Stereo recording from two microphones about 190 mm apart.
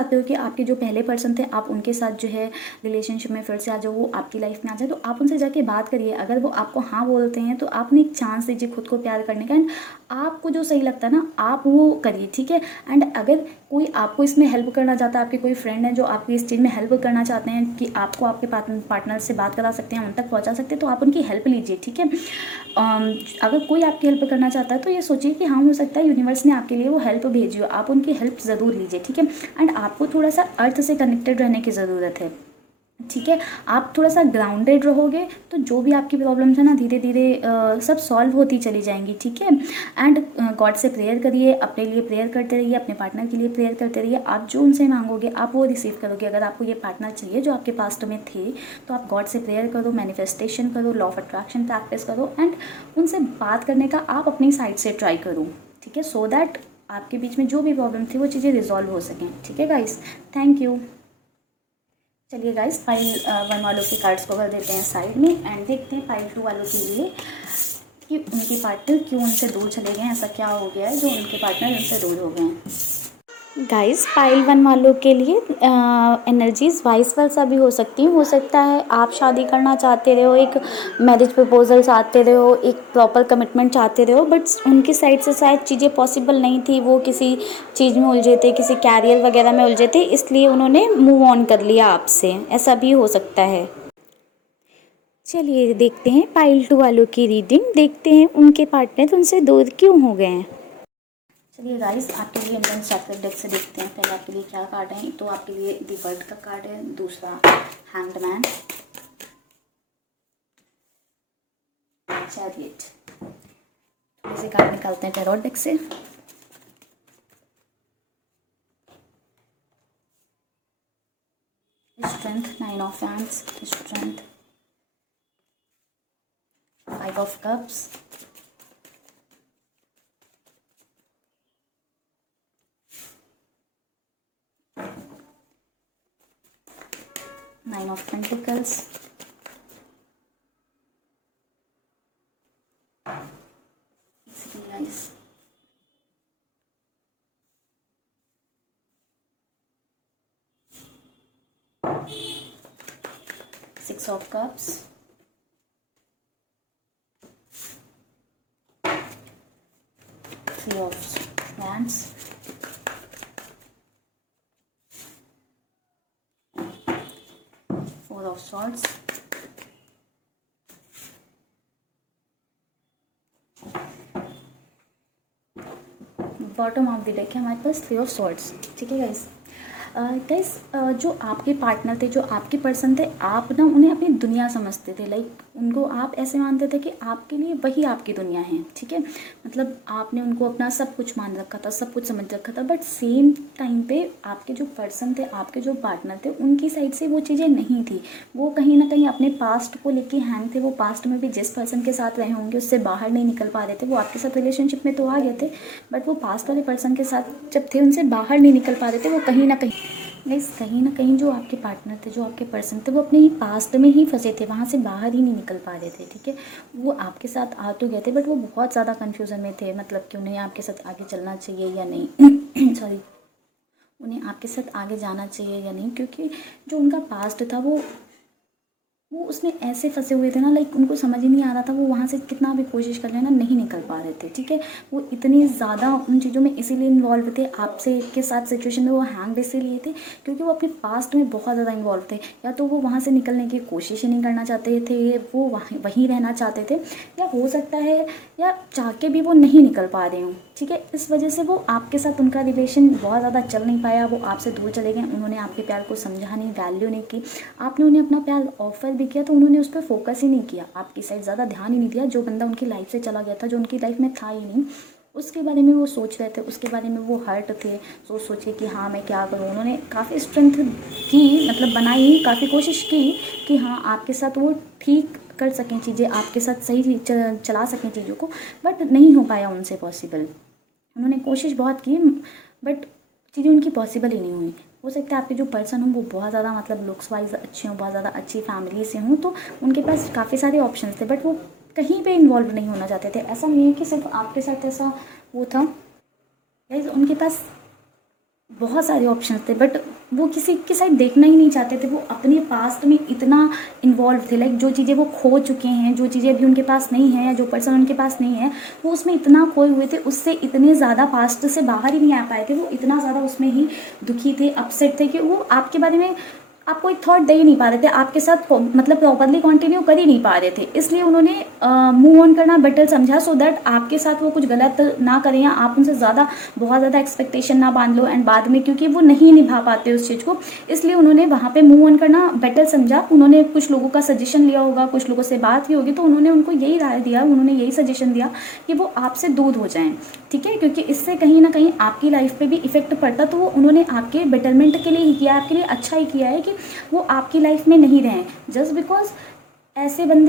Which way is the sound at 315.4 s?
60° right (ahead or behind).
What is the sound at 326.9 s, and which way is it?
A woman's voice, 60° right (ahead or behind).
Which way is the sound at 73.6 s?
40° left (ahead or behind).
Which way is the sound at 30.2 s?
65° right (ahead or behind).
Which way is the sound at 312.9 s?
45° right (ahead or behind).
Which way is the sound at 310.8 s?
60° right (ahead or behind).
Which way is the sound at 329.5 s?
55° right (ahead or behind).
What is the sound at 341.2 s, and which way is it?
A woman's voice, 55° right (ahead or behind).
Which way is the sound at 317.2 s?
55° right (ahead or behind).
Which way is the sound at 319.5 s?
60° right (ahead or behind).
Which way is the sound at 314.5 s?
45° right (ahead or behind).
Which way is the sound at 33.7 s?
65° right (ahead or behind).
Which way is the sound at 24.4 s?
65° right (ahead or behind).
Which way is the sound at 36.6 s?
60° right (ahead or behind).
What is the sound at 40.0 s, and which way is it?
Speech, 65° right (ahead or behind).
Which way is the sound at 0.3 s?
60° right (ahead or behind).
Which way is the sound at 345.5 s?
60° right (ahead or behind).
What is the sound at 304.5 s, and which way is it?
A woman's voice, 55° right (ahead or behind).